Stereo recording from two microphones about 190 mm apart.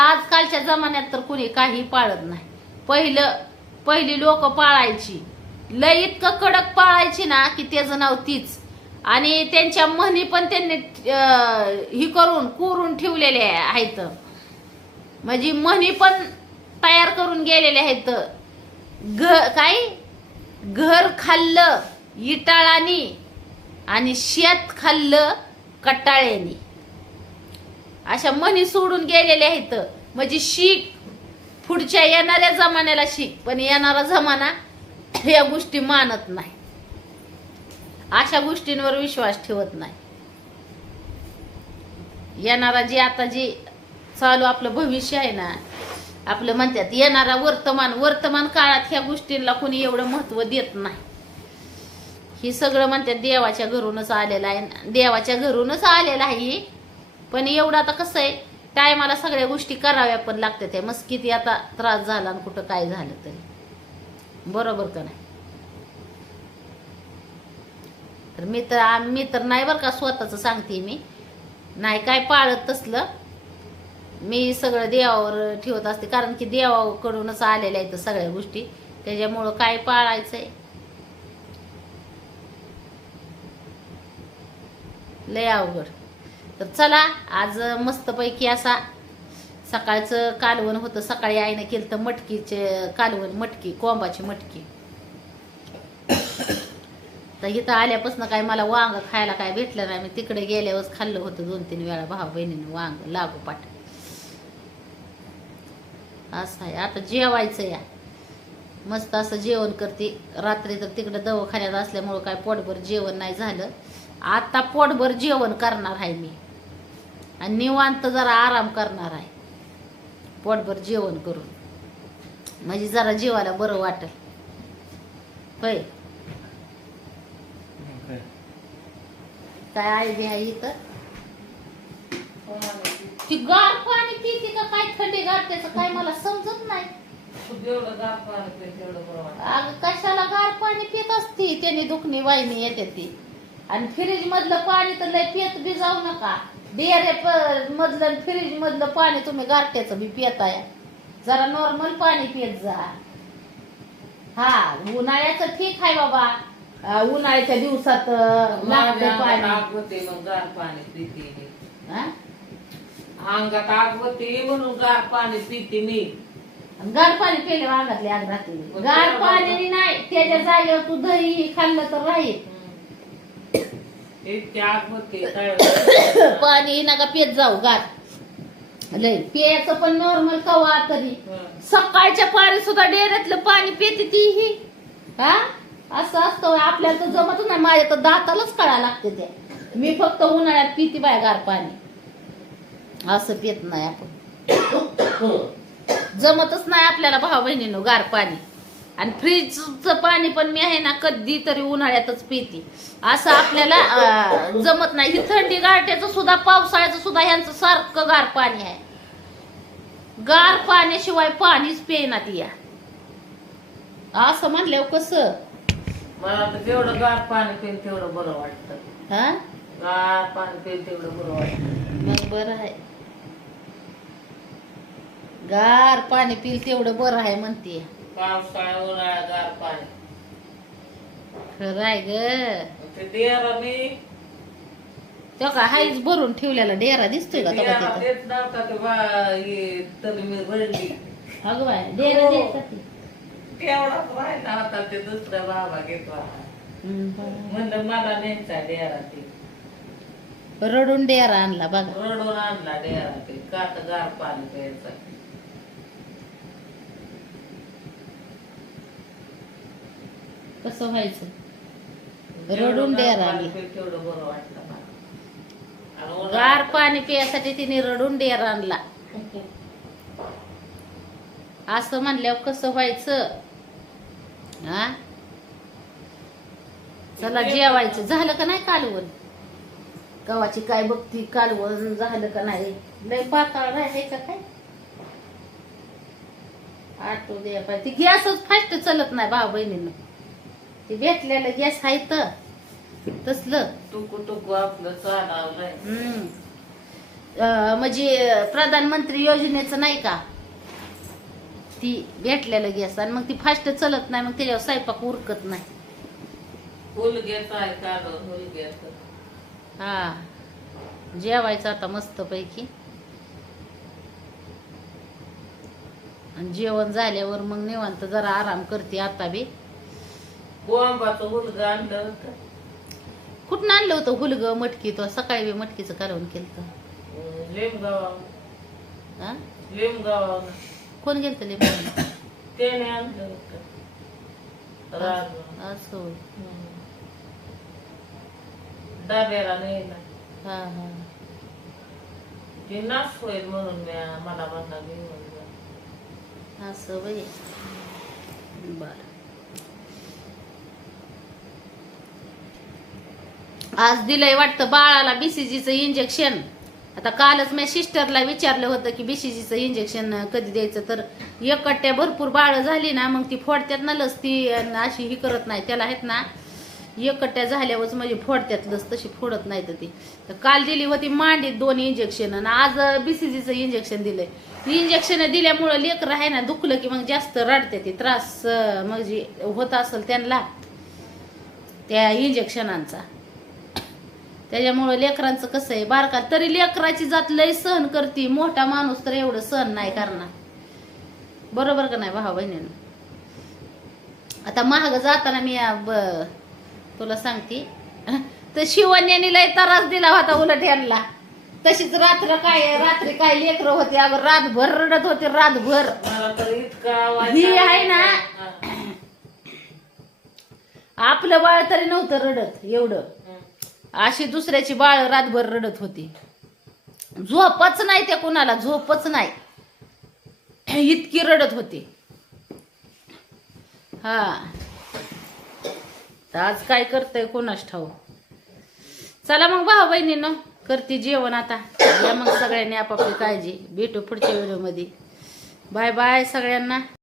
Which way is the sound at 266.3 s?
Centre (ahead or behind).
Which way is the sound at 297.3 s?
5° right (ahead or behind).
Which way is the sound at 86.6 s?
Centre (ahead or behind).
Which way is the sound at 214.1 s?
25° right (ahead or behind).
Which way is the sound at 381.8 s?
Centre (ahead or behind).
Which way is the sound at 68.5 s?
Centre (ahead or behind).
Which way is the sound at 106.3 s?
Centre (ahead or behind).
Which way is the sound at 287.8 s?
15° right (ahead or behind).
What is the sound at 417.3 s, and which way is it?
A woman's voice, centre (ahead or behind).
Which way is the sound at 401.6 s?
35° right (ahead or behind).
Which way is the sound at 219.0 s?
40° right (ahead or behind).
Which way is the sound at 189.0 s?
20° right (ahead or behind).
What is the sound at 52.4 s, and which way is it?
A woman's voice, centre (ahead or behind).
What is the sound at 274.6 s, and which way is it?
A woman's voice, centre (ahead or behind).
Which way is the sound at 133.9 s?
25° right (ahead or behind).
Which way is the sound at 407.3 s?
10° left (ahead or behind).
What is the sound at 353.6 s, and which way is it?
A woman's voice, 5° right (ahead or behind).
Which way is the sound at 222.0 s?
35° right (ahead or behind).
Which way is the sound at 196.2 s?
15° right (ahead or behind).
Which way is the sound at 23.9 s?
Centre (ahead or behind).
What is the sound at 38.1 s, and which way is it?
A woman's voice, centre (ahead or behind).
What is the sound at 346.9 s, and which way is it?
A woman's voice, 5° right (ahead or behind).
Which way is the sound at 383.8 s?
Centre (ahead or behind).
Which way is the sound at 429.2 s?
5° right (ahead or behind).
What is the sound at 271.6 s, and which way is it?
A woman's voice, centre (ahead or behind).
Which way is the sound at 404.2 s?
Centre (ahead or behind).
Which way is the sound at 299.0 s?
10° right (ahead or behind).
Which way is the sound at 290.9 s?
15° right (ahead or behind).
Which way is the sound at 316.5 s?
5° right (ahead or behind).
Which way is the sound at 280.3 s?
15° right (ahead or behind).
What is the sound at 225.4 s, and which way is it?
A woman's voice, 40° right (ahead or behind).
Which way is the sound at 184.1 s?
15° right (ahead or behind).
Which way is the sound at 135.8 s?
20° right (ahead or behind).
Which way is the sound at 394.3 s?
Centre (ahead or behind).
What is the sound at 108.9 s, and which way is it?
A woman's voice, centre (ahead or behind).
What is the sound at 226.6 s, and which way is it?
A woman's voice, 25° right (ahead or behind).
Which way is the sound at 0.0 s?
5° left (ahead or behind).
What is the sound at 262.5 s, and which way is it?
Speech, 40° right (ahead or behind).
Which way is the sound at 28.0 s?
Centre (ahead or behind).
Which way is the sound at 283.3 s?
15° right (ahead or behind).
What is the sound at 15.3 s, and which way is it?
A woman's voice, centre (ahead or behind).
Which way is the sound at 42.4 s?
Centre (ahead or behind).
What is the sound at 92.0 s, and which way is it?
A woman's voice, centre (ahead or behind).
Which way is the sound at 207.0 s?
Centre (ahead or behind).